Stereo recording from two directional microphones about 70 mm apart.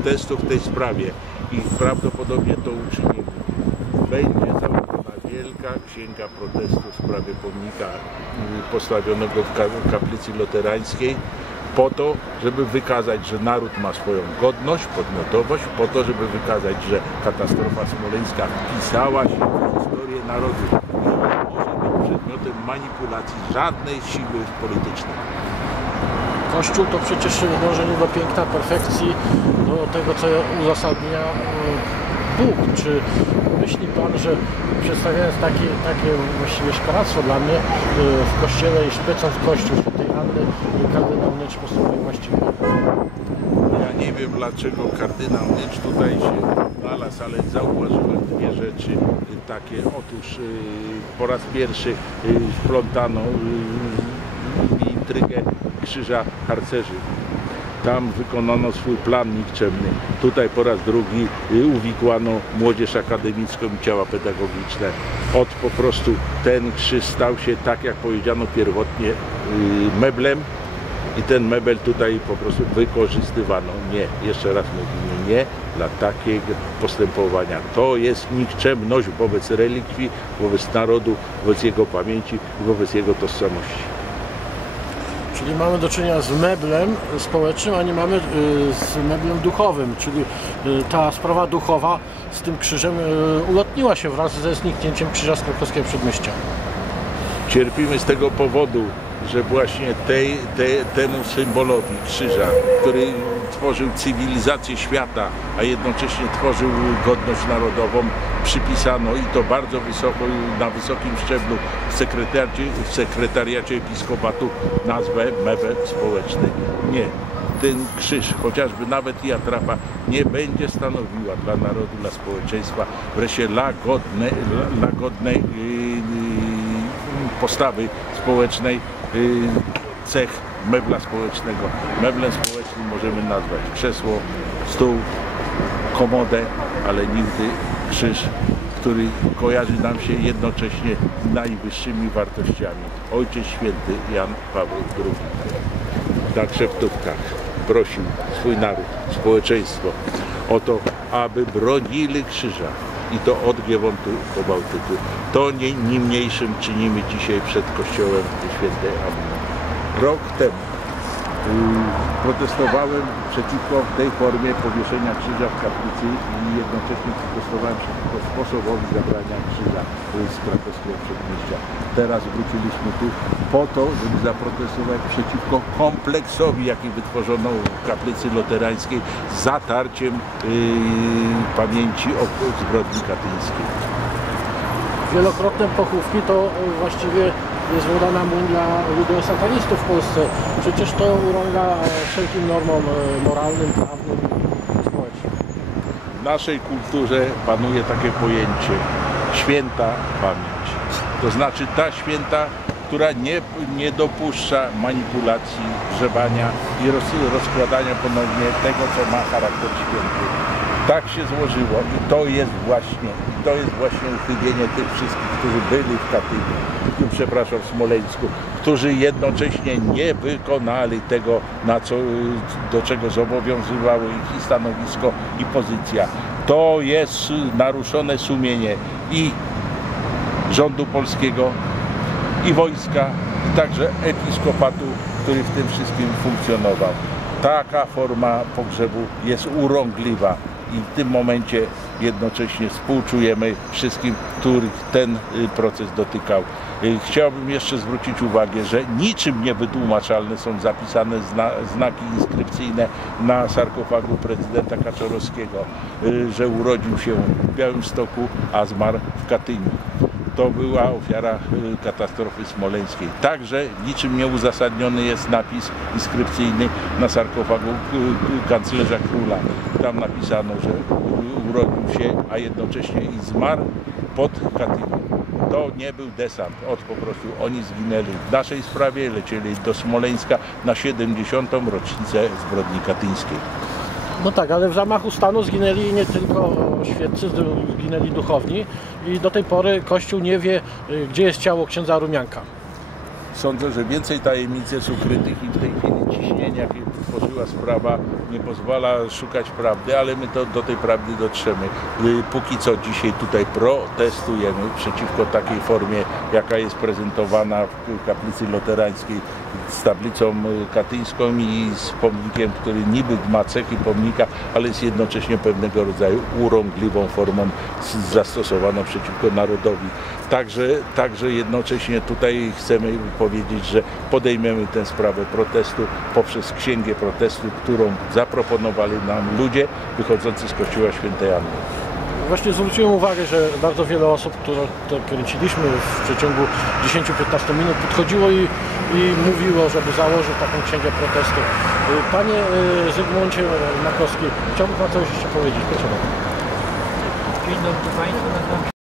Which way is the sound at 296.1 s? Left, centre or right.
Right.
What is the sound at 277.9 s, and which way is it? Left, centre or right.
Speech, centre.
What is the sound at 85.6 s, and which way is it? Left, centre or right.
Speech, centre.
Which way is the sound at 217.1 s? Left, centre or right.
Right.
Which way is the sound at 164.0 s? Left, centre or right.
Right.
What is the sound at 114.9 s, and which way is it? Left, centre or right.
Speech, centre.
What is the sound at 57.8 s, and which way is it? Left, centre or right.
Speech, centre.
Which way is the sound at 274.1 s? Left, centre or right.
Centre.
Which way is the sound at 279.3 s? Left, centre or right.
Centre.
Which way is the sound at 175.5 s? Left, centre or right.
Right.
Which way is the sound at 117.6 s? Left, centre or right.
Right.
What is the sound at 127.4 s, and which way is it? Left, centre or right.
Speech, centre.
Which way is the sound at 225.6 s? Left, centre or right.
Right.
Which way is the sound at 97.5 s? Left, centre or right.
Centre.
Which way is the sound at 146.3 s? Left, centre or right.
Right.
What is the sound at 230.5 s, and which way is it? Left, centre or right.
Speech, centre.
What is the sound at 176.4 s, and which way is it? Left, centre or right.
Speech, right.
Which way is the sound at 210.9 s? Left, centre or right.
Right.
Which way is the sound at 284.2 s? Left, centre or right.
Left.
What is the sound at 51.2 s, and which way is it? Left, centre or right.
Speech, centre.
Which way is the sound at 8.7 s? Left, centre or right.
Centre.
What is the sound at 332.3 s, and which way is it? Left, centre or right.
Speech, left.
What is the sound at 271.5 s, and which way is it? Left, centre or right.
Speech, centre.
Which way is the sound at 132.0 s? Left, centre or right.
Right.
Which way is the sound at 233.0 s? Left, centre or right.
Centre.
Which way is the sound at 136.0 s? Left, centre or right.
Right.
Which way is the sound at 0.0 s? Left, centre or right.
Centre.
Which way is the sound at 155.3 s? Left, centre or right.
Centre.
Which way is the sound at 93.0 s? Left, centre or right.
Centre.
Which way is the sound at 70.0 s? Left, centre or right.
Centre.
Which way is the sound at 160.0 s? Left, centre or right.
Right.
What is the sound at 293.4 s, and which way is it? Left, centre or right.
Speech, right.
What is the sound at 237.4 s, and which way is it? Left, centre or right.
Speech, right.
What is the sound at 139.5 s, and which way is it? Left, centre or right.
Speech, centre.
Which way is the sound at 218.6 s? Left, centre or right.
Centre.